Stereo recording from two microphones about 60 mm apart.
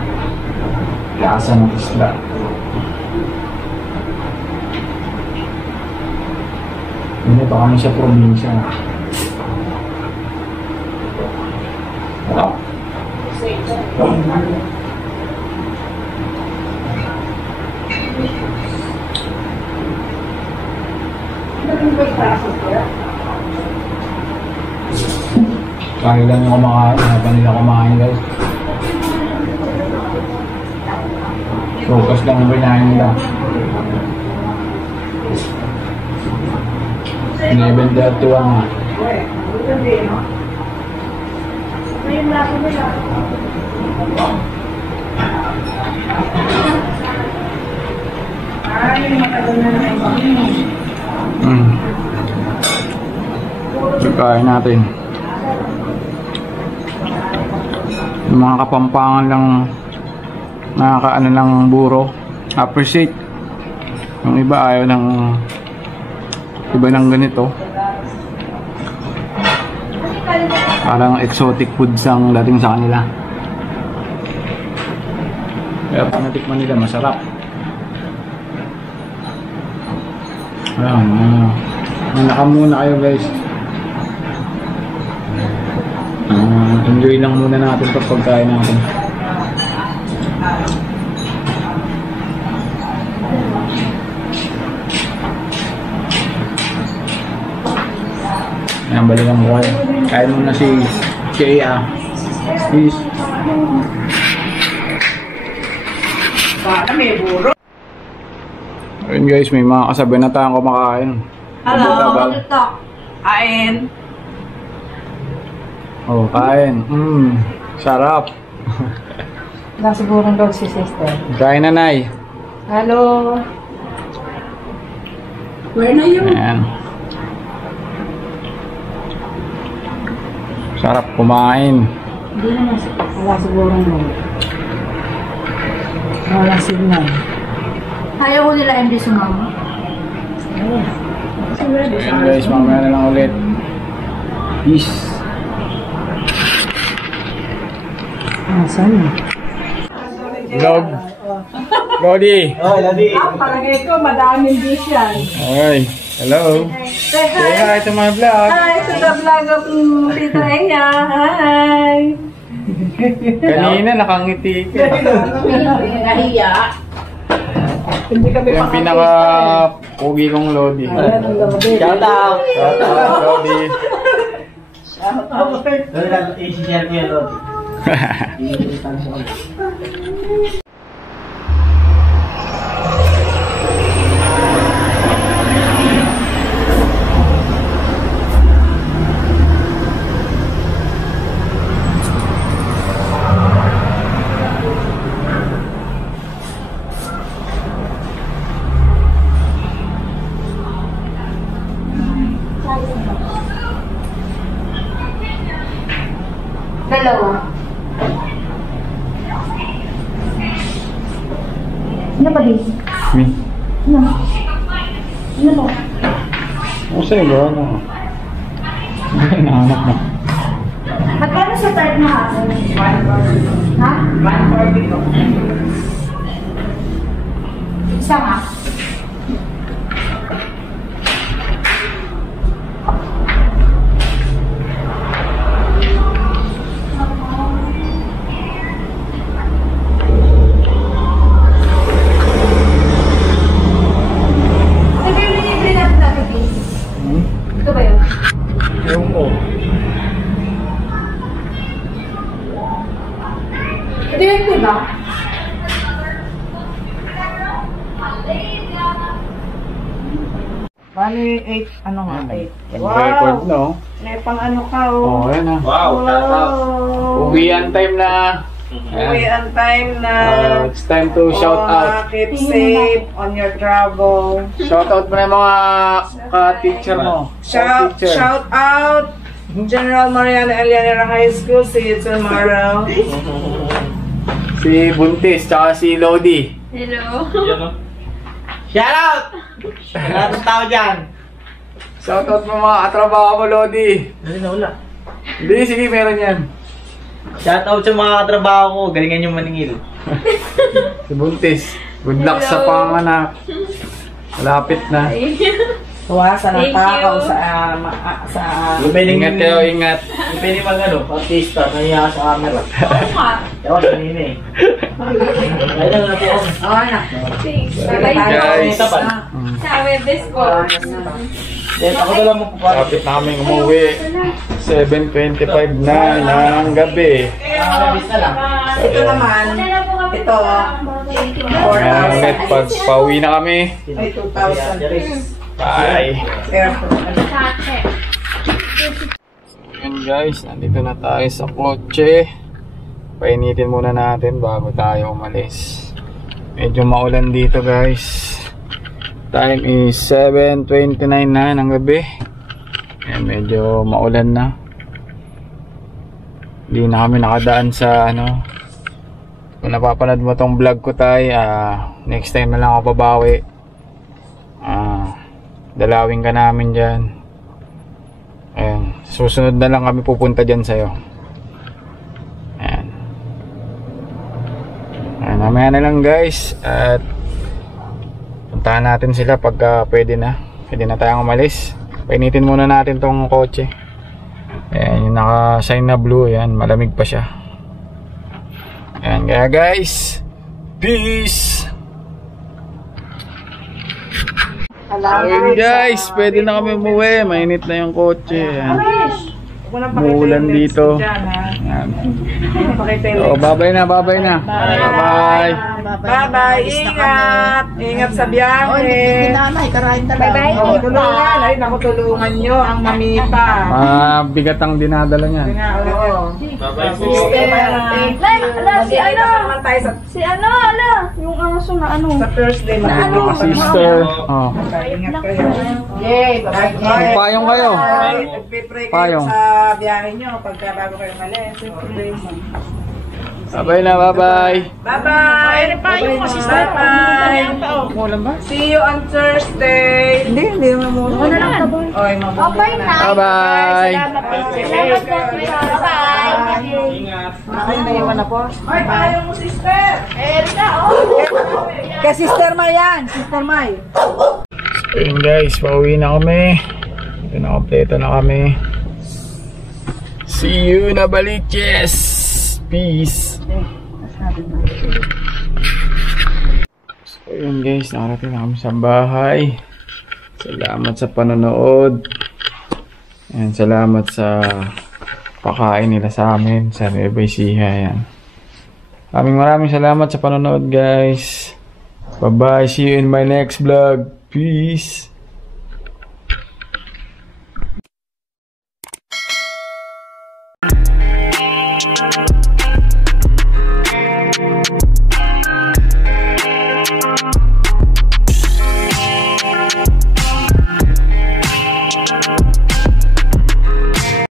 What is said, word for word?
lasa ng isda. Dito kami sa probinsya. Kaya lang yung kumakain, habang nila kumain guys. Focus lang yung binahin nila. eleven thirty-one nga. Hmm. Pagkain natin. Yung mga kapampangan lang, nakakaano lang buro, appreciate. Yung iba ayaw ng iba ng ganito. Parang exotic foods ang dating sa kanila. Kaya pag natikman nila, masarap. Ayan, uh, manaka muna kayo guys. Uh, enjoy lang muna natin ito pagkain natin. Ayan, balikan ko kayo. Kain muna si si A. Please. Ayun guys, may mga kasabi na tayong kumakain. Hello, kain. Oh, kain. Mmm, sarap. Nasigurong daw si sister. Kain na, Nay. Hello. Where na yun? Ayan. Sarap kumain. Hindi naman, wala sigurong daw. Wala signal. Ayaw ko nila M D sumama. Oh. So yun guys, mamaya na lang ulit. Peace. Ah, saan? Log. Lodi. Oh, Lodi. Ah, palagay ko, madaming dish yan. Okay. Hello. Say hi. Say hi to my vlog. Hi to the vlog of Tita Enya. Hi. Kanina nakangiti ka. Nahiya. Hindi kami yung pinaka-pugi kong Lodi. Shout out! Shout out, Lodi! Shout out! I-share ko yan, Lodi. Dalawa. Ano ba din? Me? Ano? Ano ba? O sa'yo ba? Ano? Hindi, nahanap na. Magkano sa start na hapon? Ha? one forty ko. Isa nga? Bali, eight, ano nga? Pag-record, wow. No? May pang ano ka, oh. Oh, yan ah. Wow, wow. Uwian time na. Uwian time na. Uh, it's time to oh, shout out. Keep safe on your travel. Shout out mo na yung mga ka-teacher mo. Shout, teacher. Shout out General Mariano Elianera High School. See you tomorrow. Si Buntis, tsaka si Lodi. Hello. Shout out! Shout out tao dyan. Shout out mo mga katrabaho mo, Lodi. Hindi na wala. Hindi, sige, meron yan. Shout out sa mga katrabaho ko. Galingan yung maningil. Si Buntis. Good luck Hello. Sa panganak. Malapit na. Tuwasan ang takaw sa... Uh, sa uh, ingat kayo, ingat. Yung pwede mag ano, artista, nahiya sa camera. Oo nga. Ewan, kanina eh. Ay lang na po ako. Oo na. Thanks. Guys. Sa Webes ko. Then ako na lang magpapalapit. Lapit namin umuwi. seven twenty-five na ng gabi. Ito naman. Ito. four thousand. Pag-pauwi na kami. Ay, two thousand. Bye! So yun guys, nandito na tayo sa kotse. Painitin muna natin bago tayo umalis. Medyo maulan dito guys. Time is seven twenty-nine na ng gabi. Ayan, medyo maulan na. Hindi na kami nakadaan sa ano. Kung napapanood mo tong vlog ko tayo, uh, next time na lang ako babawi. Ah... Uh, Dalawin ka namin dyan. Ayan. Susunod na lang kami pupunta dyan sa'yo. Ayan. Ayan. Mamaya na lang guys. At puntahan natin sila pagka pwede na. Pwede na tayong umalis. Painitin muna natin tong kotse. Ayan. Yung naka-shine na blue. Ayan. Malamig pa siya. Ayan. Kaya guys, peace! So yun guys, pwede na kami umuwi. Mainit na yung kotse. Umuulan dito. So babay na, babay na. Bye bye. Bye bye. Ingat. Ingat sa biyahe. Bye bye. Tulungan. Ay naku, tulungan nyo ang mamita. Ah, bigat ang dinadala niya. Bye bye. Si ano? Si ano? Ala? Yung aso na ano? Sa Thursday. Sister. Ingat kayo. Yay. Bye. Payong kayo. Payong. Sa biyahe nyo pagka bago kayo malis. Bye na, bye bye. Bye bye. Bye bye. Mulan ba? See you on Thursday. Hindi, hindi naman mulan. Ano lang ka ba? Oy, mamulan na. Bye bye. Salamat po. Bye bye. Ingat. Ay, naiwan na po. Ay, tayo mo sister. Erika, oh. Kay Sister May yan. Sister May. Ayun guys, pauwi na kami. Ito na, kompleto na kami. See you na baliches. Peace. So yun guys, nakarating na kami sa bahay. Salamat sa panonood. And salamat sa pakain nila sa amin sa Nueva Ecija. Yan. Maraming maraming salamat sa panonood guys. Bye bye. See you in my next vlog. Peace.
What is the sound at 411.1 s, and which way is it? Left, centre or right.
A man's voice, right.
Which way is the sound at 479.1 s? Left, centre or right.
Centre.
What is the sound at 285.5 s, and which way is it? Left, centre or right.
Speech, centre.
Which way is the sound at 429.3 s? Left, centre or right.
Right.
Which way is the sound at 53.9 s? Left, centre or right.
Right.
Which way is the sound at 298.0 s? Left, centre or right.
Centre.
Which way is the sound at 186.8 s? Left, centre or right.
Left.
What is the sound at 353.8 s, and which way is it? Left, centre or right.
Speech, left.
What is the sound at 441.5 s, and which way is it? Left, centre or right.
Female singing, centre.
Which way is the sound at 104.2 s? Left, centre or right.
Right.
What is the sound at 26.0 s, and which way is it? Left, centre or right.
Speech, centre.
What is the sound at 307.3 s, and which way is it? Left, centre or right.
Speech, left.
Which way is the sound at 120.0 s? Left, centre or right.
Centre.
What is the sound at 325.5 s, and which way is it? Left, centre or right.
Speech, centre.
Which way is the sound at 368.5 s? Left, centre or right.
Centre.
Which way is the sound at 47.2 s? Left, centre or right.
Centre.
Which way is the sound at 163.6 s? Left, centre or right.
Centre.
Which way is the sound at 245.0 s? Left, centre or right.
Left.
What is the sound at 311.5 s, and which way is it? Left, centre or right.
Speech, centre.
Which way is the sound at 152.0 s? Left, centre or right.
Centre.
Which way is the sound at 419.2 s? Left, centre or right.
Centre.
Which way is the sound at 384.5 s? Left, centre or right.
Centre.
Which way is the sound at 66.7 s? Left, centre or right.
Right.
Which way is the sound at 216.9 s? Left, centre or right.
Centre.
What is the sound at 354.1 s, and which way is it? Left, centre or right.
A man's voice, centre.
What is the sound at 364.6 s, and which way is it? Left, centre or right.
Speech, centre.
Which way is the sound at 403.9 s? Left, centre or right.
Left.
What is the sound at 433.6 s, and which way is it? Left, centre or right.
Speech, centre.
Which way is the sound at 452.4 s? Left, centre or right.
Right.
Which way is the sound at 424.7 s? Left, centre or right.
Centre.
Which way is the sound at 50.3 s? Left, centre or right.
Right.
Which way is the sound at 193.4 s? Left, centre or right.
Left.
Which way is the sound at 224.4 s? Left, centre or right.
Centre.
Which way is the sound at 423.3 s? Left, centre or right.
Left.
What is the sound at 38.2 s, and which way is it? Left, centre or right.
A man's voice, left.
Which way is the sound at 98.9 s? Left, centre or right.
Centre.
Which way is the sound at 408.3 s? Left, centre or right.
Right.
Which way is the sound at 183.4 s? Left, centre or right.
Right.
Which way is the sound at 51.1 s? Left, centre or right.
Centre.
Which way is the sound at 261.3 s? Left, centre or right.
Centre.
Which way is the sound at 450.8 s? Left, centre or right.
Centre.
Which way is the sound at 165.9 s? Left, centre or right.
Left.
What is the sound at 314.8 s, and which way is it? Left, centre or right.
Speech, centre.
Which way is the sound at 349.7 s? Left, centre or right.
Left.